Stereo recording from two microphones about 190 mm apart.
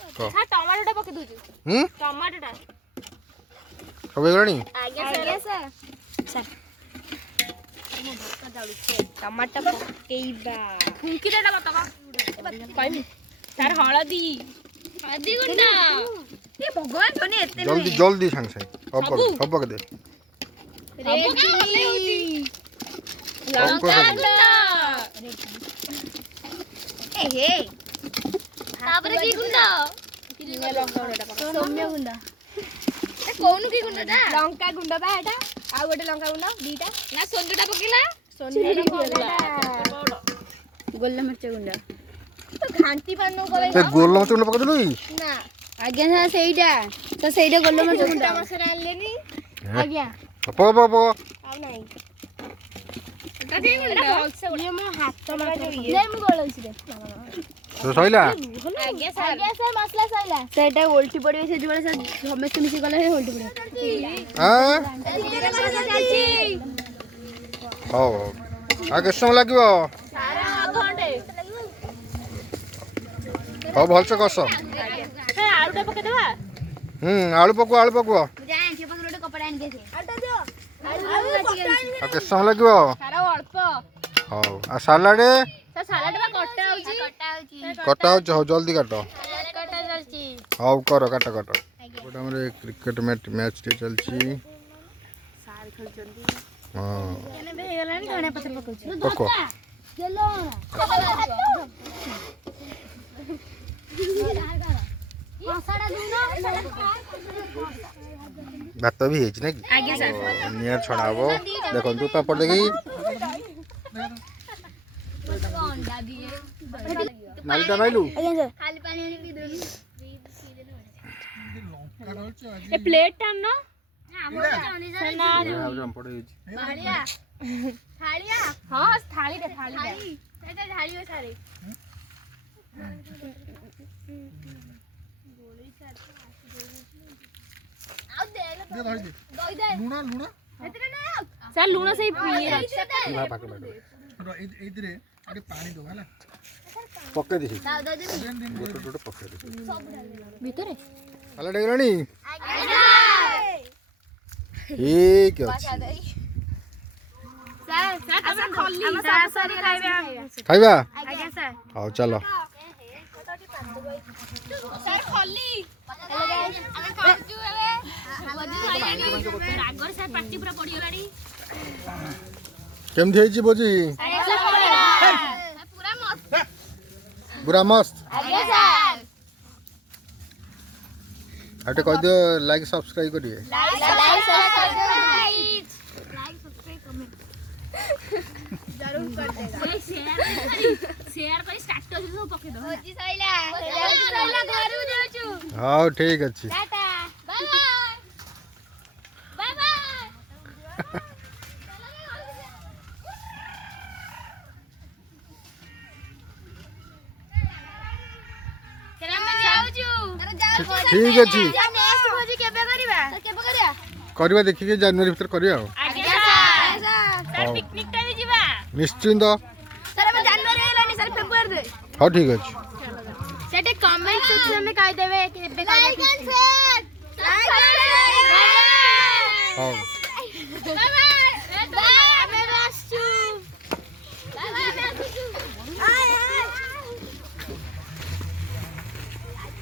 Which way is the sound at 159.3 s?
10° right (ahead or behind).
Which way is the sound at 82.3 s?
Centre (ahead or behind).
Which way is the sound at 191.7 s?
60° left (ahead or behind).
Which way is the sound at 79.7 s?
25° left (ahead or behind).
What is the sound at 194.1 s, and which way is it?
A child's voice, centre (ahead or behind).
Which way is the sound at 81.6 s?
25° left (ahead or behind).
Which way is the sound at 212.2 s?
15° right (ahead or behind).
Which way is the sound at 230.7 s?
55° right (ahead or behind).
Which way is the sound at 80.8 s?
35° left (ahead or behind).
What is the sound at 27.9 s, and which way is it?
Patter, 25° left (ahead or behind).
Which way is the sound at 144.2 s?
65° right (ahead or behind).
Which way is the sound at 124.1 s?
60° right (ahead or behind).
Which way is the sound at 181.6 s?
20° right (ahead or behind).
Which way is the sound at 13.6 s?
70° left (ahead or behind).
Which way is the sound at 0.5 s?
45° left (ahead or behind).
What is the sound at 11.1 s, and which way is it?
Speech, 65° left (ahead or behind).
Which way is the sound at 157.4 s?
5° right (ahead or behind).